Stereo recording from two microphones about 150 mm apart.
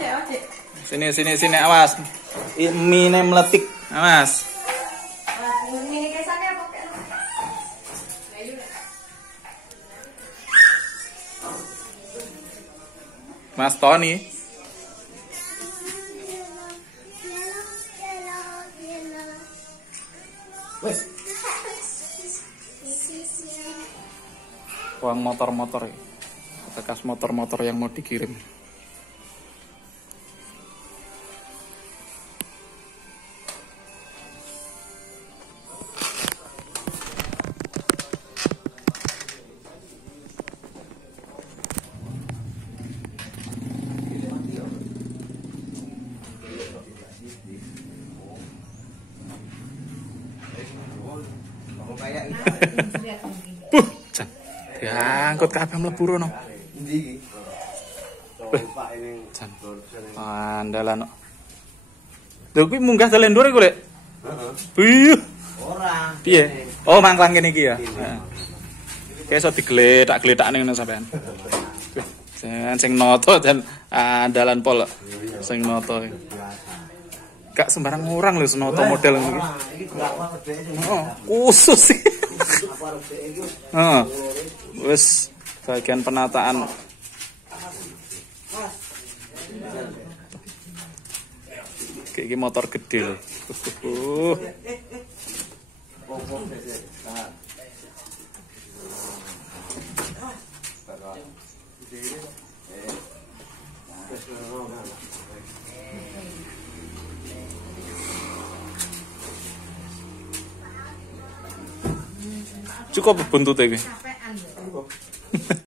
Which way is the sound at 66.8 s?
15° left (ahead or behind).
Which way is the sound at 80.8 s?
20° left (ahead or behind).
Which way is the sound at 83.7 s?
20° left (ahead or behind).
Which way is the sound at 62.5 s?
20° left (ahead or behind).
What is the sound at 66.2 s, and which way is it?
Speech, 30° left (ahead or behind).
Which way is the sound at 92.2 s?
20° left (ahead or behind).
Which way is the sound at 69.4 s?
30° left (ahead or behind).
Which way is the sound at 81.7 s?
20° left (ahead or behind).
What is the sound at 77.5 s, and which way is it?
A man's voice, 15° left (ahead or behind).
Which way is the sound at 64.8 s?
20° left (ahead or behind).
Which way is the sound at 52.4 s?
Centre (ahead or behind).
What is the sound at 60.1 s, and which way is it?
Speech, 20° left (ahead or behind).